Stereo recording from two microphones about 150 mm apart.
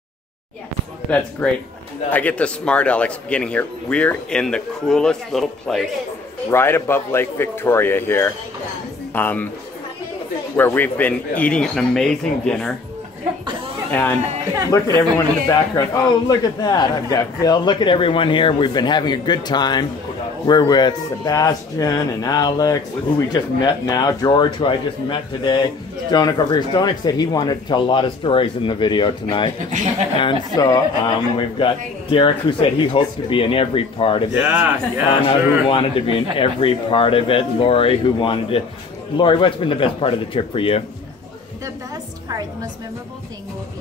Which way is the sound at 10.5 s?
15° left (ahead or behind).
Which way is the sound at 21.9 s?
25° left (ahead or behind).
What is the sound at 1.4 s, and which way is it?
A man's voice, 10° left (ahead or behind).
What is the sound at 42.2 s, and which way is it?
A woman's voice, 25° right (ahead or behind).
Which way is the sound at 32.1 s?
35° left (ahead or behind).